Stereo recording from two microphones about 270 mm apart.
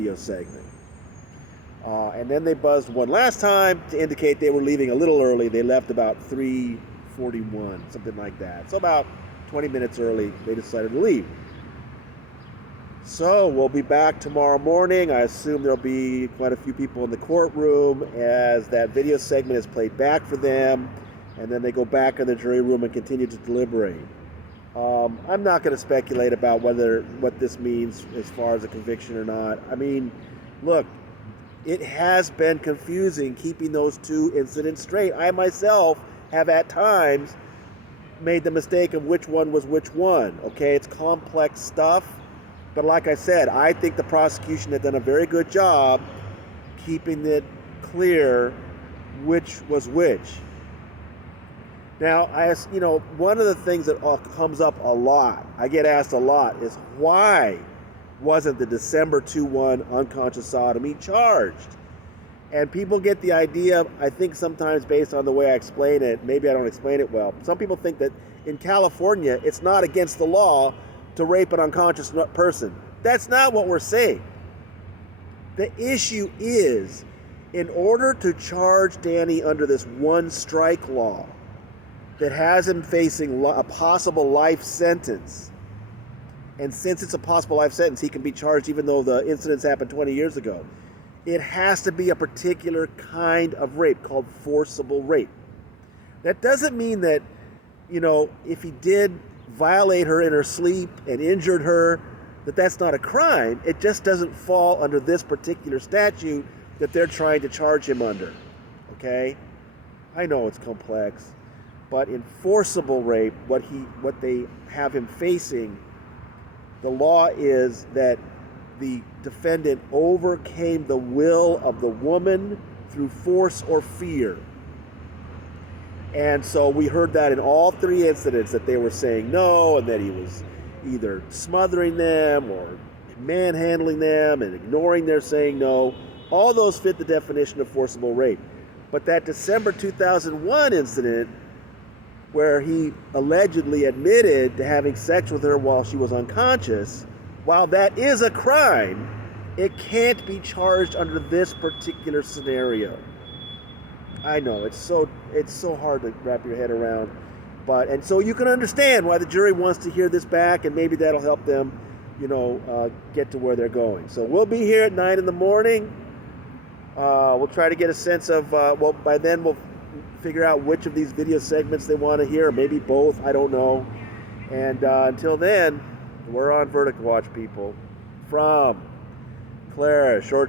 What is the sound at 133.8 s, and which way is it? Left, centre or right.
Speech, left.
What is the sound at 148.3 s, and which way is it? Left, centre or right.
Speech, left.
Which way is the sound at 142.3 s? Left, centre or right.
Left.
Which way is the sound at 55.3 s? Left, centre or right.
Left.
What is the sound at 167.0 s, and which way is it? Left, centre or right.
Speech, left.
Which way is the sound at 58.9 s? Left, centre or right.
Left.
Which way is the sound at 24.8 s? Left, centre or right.
Left.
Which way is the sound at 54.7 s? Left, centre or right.
Left.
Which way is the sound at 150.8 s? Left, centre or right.
Left.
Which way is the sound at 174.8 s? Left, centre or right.
Left.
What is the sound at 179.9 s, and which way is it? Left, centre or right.
Speech, left.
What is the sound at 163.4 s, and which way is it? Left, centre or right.
Speech, left.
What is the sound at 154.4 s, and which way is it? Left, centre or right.
Speech, left.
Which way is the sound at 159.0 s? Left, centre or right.
Left.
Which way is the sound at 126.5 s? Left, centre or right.
Left.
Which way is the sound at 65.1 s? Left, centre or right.
Left.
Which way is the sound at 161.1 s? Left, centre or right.
Left.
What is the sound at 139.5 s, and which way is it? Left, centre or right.
Speech, left.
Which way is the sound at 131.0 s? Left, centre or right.
Left.